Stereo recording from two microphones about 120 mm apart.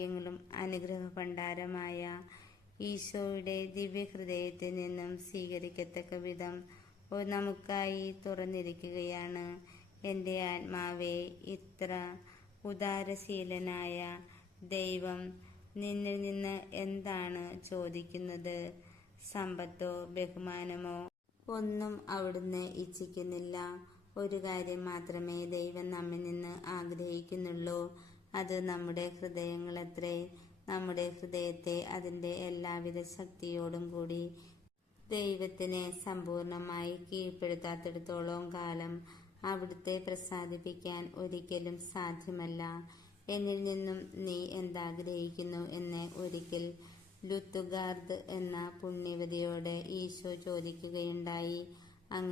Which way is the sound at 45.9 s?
30° left (ahead or behind).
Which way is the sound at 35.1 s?
35° left (ahead or behind).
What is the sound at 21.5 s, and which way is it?
Speech, 25° left (ahead or behind).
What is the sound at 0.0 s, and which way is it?
A woman's voice, 25° left (ahead or behind).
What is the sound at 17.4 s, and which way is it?
Speech, 20° left (ahead or behind).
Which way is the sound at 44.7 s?
30° left (ahead or behind).